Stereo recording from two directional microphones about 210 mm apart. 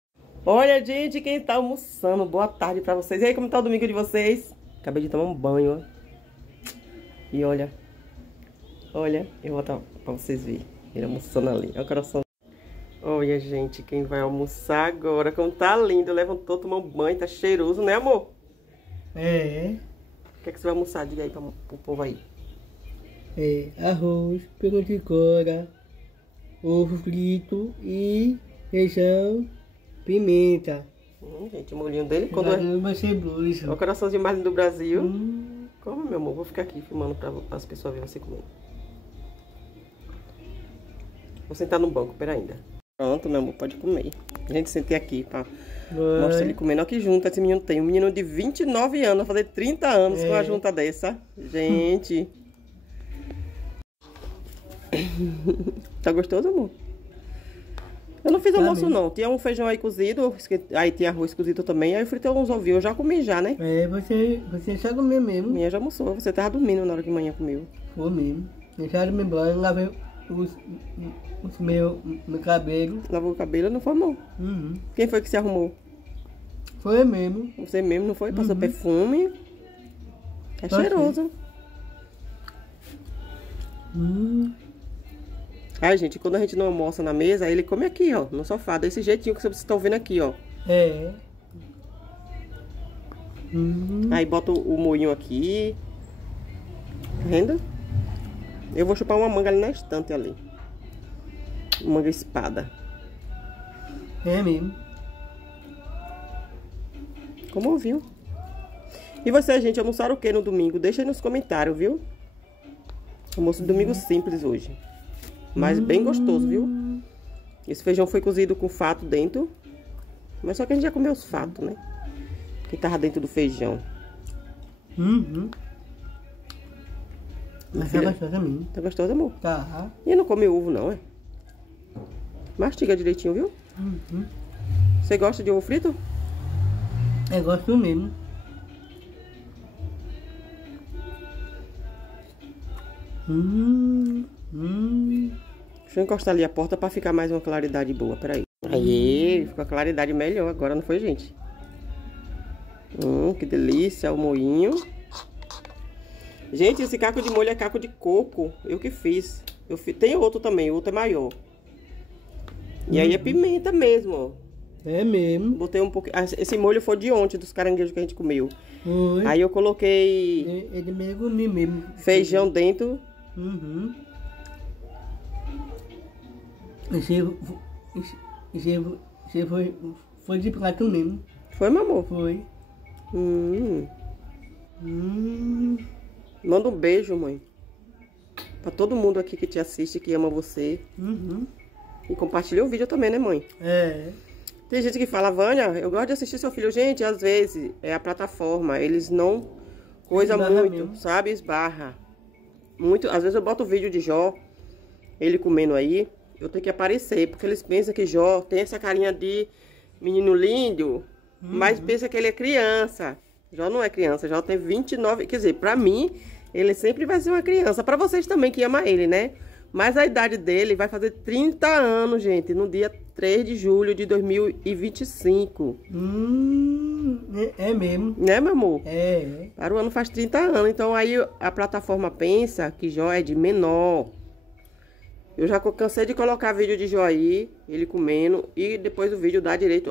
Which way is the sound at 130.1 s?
10° right (ahead or behind).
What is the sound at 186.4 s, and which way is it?
Speech, 5° right (ahead or behind).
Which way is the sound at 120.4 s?
5° right (ahead or behind).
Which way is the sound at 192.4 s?
5° right (ahead or behind).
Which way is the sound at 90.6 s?
20° right (ahead or behind).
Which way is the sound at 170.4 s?
25° right (ahead or behind).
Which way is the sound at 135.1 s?
5° right (ahead or behind).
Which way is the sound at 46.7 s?
Centre (ahead or behind).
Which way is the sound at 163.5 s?
15° left (ahead or behind).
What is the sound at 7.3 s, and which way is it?
A woman's voice, 5° right (ahead or behind).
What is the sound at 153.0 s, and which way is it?
Speech, 10° right (ahead or behind).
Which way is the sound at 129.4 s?
20° right (ahead or behind).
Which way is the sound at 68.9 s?
20° right (ahead or behind).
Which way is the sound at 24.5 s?
35° right (ahead or behind).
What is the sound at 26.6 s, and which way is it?
Speech, 35° right (ahead or behind).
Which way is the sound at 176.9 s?
15° right (ahead or behind).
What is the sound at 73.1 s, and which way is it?
Speech, 5° right (ahead or behind).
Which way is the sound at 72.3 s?
20° right (ahead or behind).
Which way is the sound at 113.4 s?
10° right (ahead or behind).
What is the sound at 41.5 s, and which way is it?
Speech, 5° right (ahead or behind).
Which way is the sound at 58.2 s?
10° right (ahead or behind).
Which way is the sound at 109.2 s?
5° right (ahead or behind).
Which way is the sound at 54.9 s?
5° right (ahead or behind).